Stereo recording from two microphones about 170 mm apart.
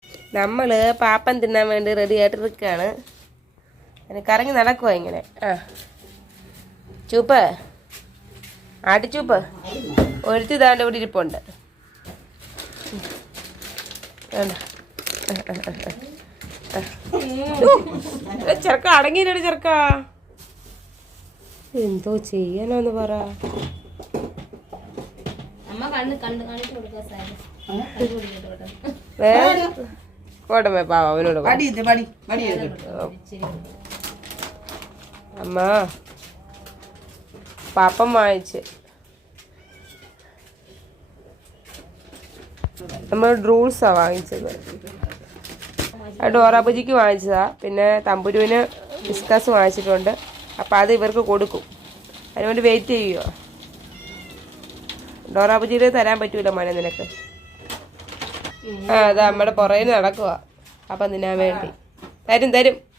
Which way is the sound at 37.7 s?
5° right (ahead or behind).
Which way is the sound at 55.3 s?
15° right (ahead or behind).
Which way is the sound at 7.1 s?
Centre (ahead or behind).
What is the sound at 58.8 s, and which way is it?
Speech, 5° right (ahead or behind).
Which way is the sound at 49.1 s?
20° right (ahead or behind).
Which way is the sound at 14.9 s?
65° right (ahead or behind).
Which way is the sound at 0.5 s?
5° right (ahead or behind).